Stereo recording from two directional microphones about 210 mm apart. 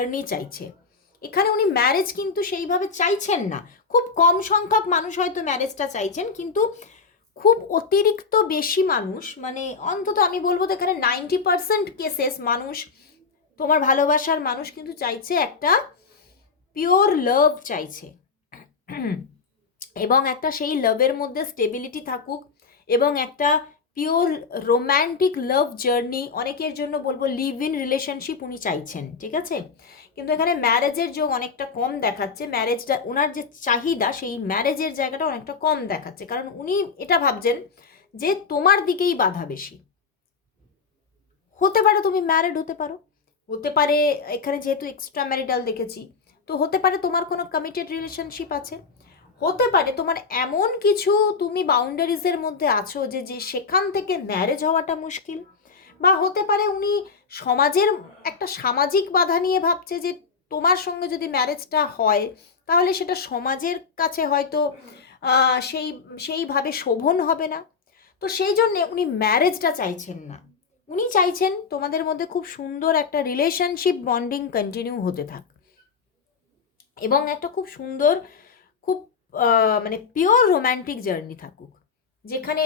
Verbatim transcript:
Journey চাইছে। এখানে উনি ম্যারেজ কিন্তু সেইভাবে চাইছেন না, খুব কম সংখ্যক মানুষ হয়তো ম্যারেজটা চাইছেন, কিন্তু খুব অতিরিক্ত বেশি মানুষ, মানে অন্তত আমি বলবো তো এখানে নাইনটি পার্সেন্ট কেসেস মানুষ, তোমার ভালোবাসার মানুষ কিন্তু চাইছে একটা পিওর লাভ চাইছে, এবং একটা সেই লাভের মধ্যে স্টেবিলিটি থাকুক, এবং একটা পিওর রোম্যান্টিক লাভ জার্নি, অনেকের জন্য বলবো লিভ ইন রিলেশনশিপ উনি চাইছেন, ঠিক আছে। কিন্তু এখানে ম্যারেজের যোগ অনেকটা কম দেখাচ্ছে, ম্যারেজটা ওনার যে চাহিদা সেই ম্যারেজের জায়গাটা অনেকটা কম দেখাচ্ছে, কারণ উনি এটা ভাবছেন যে তোমার দিকেই বাধা বেশি। হতে পারে তুমি ম্যারিড হতে পারো, হতে পারে এখানে যেহেতু এক্সট্রা ম্যারিটাল দেখেছি, তো হতে পারে তোমার কোনো কমিটেড রিলেশনশিপ আছে, হতে পারে তোমার এমন কিছু তুমি বাউন্ডারিজের মধ্যে আছো যে যে সেখান থেকে ম্যারেজ হওয়াটা মুশকিল, বা হতে পারে উনি সমাজের একটা সামাজিক বাধা নিয়ে ভাবছে যে তোমার সঙ্গে যদি ম্যারেজটা হয় তাহলে সেটা সমাজের কাছে হয়তো সেই সেইভাবে শোভন হবে না, তো সেই জন্যে উনি ম্যারেজটা চাইছেন না। উনি চাইছেন তোমাদের মধ্যে খুব সুন্দর একটা রিলেশনশিপ বন্ডিং কন্টিনিউ হতে থাক, এবং একটা খুব সুন্দর খুব মানে পিওর রোম্যান্টিক জার্নি থাকুক, যেখানে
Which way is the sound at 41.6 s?
45° left (ahead or behind).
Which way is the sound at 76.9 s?
45° left (ahead or behind).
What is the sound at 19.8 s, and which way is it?
A woman's voice, 40° left (ahead or behind).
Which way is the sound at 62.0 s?
45° left (ahead or behind).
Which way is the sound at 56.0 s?
45° left (ahead or behind).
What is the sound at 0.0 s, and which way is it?
A woman's voice, 40° left (ahead or behind).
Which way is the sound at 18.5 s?
45° left (ahead or behind).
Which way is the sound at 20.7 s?
45° left (ahead or behind).